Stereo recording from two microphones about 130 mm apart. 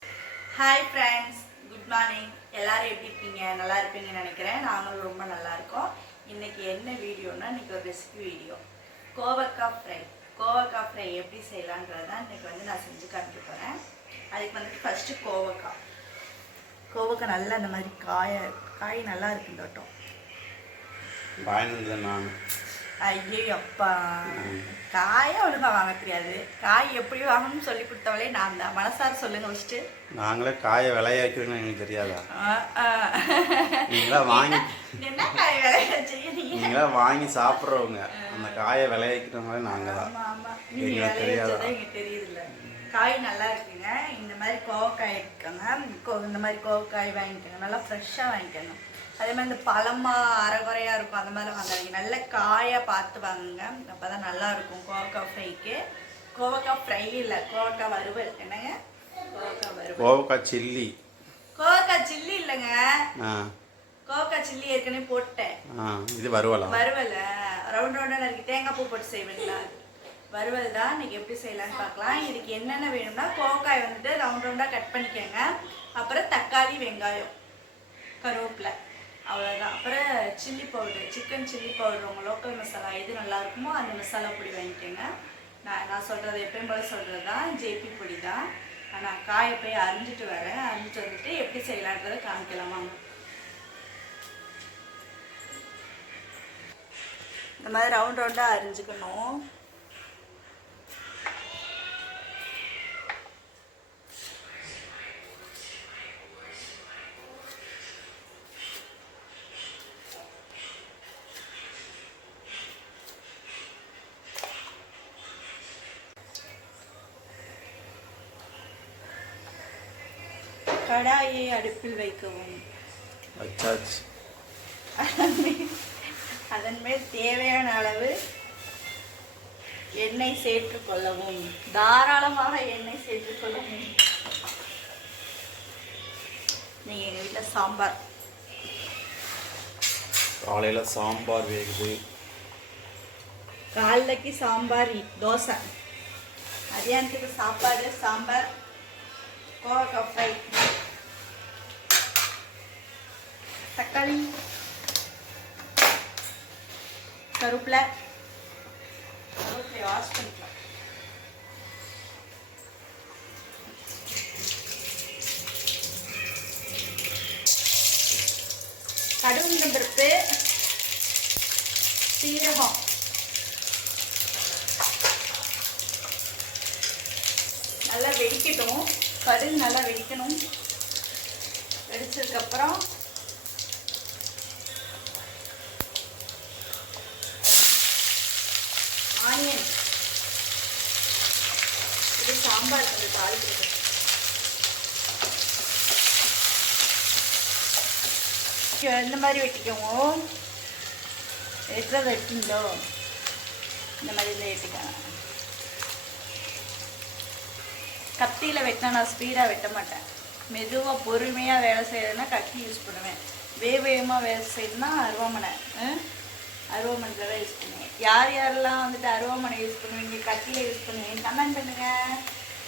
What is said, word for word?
Hi friends, good morning. எல்லோரும் எப்படி இருக்கீங்க? நல்லா இருப்பீங்கன்னு நினைக்கிறேன். நாங்களும் ரொம்ப நல்லா இருக்கோம். இன்றைக்கி என்ன வீடியோனா, இன்றைக்கி ஒரு ரெசிபி வீடியோ. கோவக்காய் ஃப்ரை. கோவக்காய் ஃப்ரை எப்படி செய்யலான்றது தான் இன்றைக்கி வந்து நான் செஞ்சு காமிக்க போகிறேன். அதுக்கு வந்துட்டு ஃபஸ்ட்டு கோவக்காய் கோவக்காய் நல்லா அந்த மாதிரி காய காய் நல்லா இருக்கு. தோட்டம் ஐயோ அப்பா, காயை ஒழுங்காக வாங்க தெரியாது. காய் எப்படி வாங்கணும்னு சொல்லி கொடுத்தவளே நான் தான். மனசார சொல்லுங்க ஃபஸ்ட்டு. நாங்களே காயை விளைய வைக்கிறோம்னு எங்களுக்கு தெரியாதா? நீங்களா வாங்கி என்ன காய் விளைய வச்சுருக்கீங்க? நீங்களா வாங்கி சாப்பிட்றவங்க, அந்த காயை விளைய வைக்கிறவங்களே நாங்கள் தான். எங்களுக்கு தெரியாதா? எங்களுக்கு தெரியுதுல்ல. காய் நல்லா இருக்குங்க. இந்த மாதிரி கோவக்காய் எடுத்துக்கோங்க. இந்த மாதிரி கோவக்காய் வாங்கிக்கோங்க, நல்லா ஃப்ரெஷ்ஷாக வாங்கிக்கோங்க. அதே மாதிரி இந்த பழமாக அரைகுறையாக இருக்கும், அந்த மாதிரி வாங்காதீங்க. நல்ல காயாக பார்த்து வாங்குங்க, அப்போ தான் நல்லாயிருக்கும் கோவக்காய் ஃப்ரைக்கு. கோவக்காய் ஃப்ரை இல்லை, கோவக்காய் வறுவல். என்னங்க? கோவக்காய் வறுவல், கோவக்காய் சில்லி. கோவக்காய் சில்லி இல்லைங்க, கோவக்காய் சில்லி ஏற்கனவே போட்டேன். இது வறுவலா? வறுவல் ரவுண்ட் ரவுண்டாக நறுக்கி தேங்காய் பூ போட்டு செய்வீங்களா? வறுவல் தான். இன்றைக்கி எப்படி செய்யலான்னு பார்க்கலாம். இதுக்கு என்னென்ன வேணும்னா, கோவக்காய் வந்துட்டு ரவுண்ட் ரவுண்டாக கட் பண்ணிக்கோங்க. அப்புறம் தக்காளி, வெங்காயம், கருவேப்பிலை, அவ்வளோதான். அப்புறம் chilli powder, chicken chilli powder, உங்கள் லோக்கல் மசாலா எது நல்லா இருக்குமோ அந்த மசாலா பொடி வாங்கிக்கோங்க. நான் நான் சொல்கிறது எப்பயும் போல சொல்கிறது தான், ஜேபி பொடி தான். நான் காயை போய் அரிஞ்சிட்டு வரேன். அரிஞ்சிட்டு வந்துட்டு எப்படி செய்யலான்றதை காமிக்கலாமா? இந்த மாதிரி ரவுண்ட் ரவுண்டாக அரிஞ்சுக்கணும். கடாயை அடுப்பில் வைக்கவும். அதன் மேல் தேவையான அளவு எண்ணெய் சேர்த்துக் கொள்ளவும். தாராளமாக எண்ணெய் சேர்த்துக் கொள்ளவும். நீங்கள் எங்கள் வீட்டில் சாம்பார், காலையில் சாம்பார் வேகுது. காலைக்கு சாம்பார், தோசை. மதியானத்துக்கு சாப்பாடு, சாம்பார், கோவக்காய் ஃப்ரை, தக்காளி, கருவேப்பிலை. கருவேப்பிலை வாஷ் பண்ணிக்கலாம். கடுகு, பருப்பு, சீரகம், நல்லா வெடிக்கட்டும். கடுகு நல்லா வெடிக்கணும். வெடிச்சதுக்கப்புறம் ஆனியன். இது சாம்பார் கொஞ்சம் தாளிக்கிறது. இந்த மாதிரி வெட்டிக்கோங்க. எத்தனை வெட்டிங்களோ இந்த மாதிரி தான் வெட்டிக்கோங்க. கத்தியில் வெட்டினா நான் ஸ்பீடாக வெட்ட மாட்டேன். மெதுவாக பொறுமையாக வேலை செய்யறதுன்னா கத்தி யூஸ் பண்ணுவேன். வே வேகமாக வேலை செய்யணும்னா அருவாமனை அருவாமனையில் தான் யூஸ் பண்ணுவேன். யார் யாரெல்லாம் வந்துட்டு அருவாமனை யூஸ் பண்ணுவீங்க, கத்தியில் யூஸ் பண்ணுவீங்க கமெண்ட் பண்ணுங்க.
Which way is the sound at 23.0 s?
25° left (ahead or behind).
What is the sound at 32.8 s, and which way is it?
Speech, 5° left (ahead or behind).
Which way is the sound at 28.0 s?
10° left (ahead or behind).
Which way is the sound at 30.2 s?
5° right (ahead or behind).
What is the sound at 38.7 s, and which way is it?
A man's voice, 10° right (ahead or behind).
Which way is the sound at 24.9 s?
25° left (ahead or behind).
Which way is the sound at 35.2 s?
Centre (ahead or behind).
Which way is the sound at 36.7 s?
5° right (ahead or behind).